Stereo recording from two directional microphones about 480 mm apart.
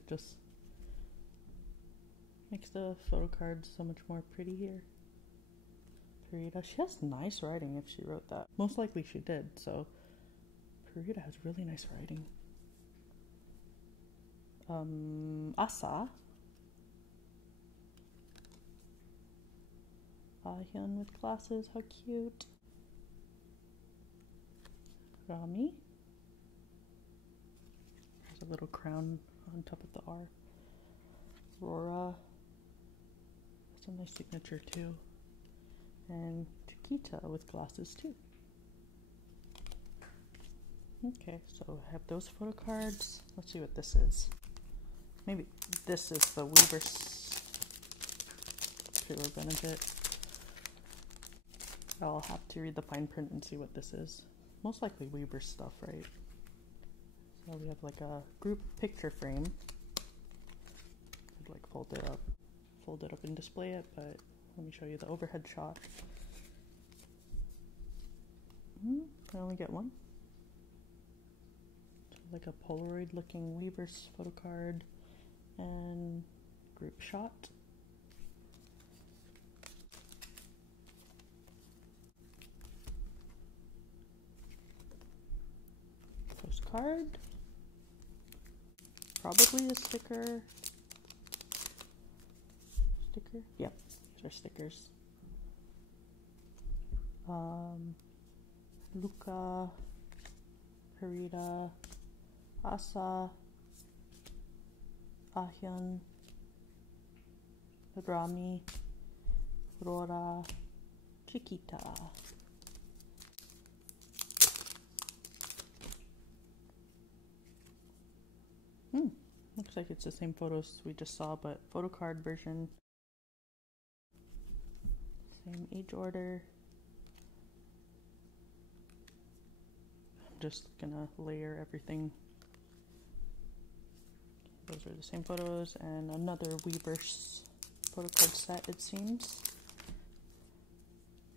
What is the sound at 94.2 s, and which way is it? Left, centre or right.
Speech, centre.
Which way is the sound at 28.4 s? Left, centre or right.
Left.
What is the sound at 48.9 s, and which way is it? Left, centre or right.
Speech, centre.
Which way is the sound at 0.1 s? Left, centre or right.
Centre.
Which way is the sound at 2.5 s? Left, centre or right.
Centre.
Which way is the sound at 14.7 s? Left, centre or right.
Centre.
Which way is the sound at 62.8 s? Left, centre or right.
Centre.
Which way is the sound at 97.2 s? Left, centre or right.
Centre.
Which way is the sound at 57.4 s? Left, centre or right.
Centre.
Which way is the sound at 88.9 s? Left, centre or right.
Centre.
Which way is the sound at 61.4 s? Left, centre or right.
Centre.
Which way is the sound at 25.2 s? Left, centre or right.
Centre.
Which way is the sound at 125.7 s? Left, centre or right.
Centre.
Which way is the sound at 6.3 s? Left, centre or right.
Centre.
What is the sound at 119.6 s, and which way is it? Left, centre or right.
Speech, centre.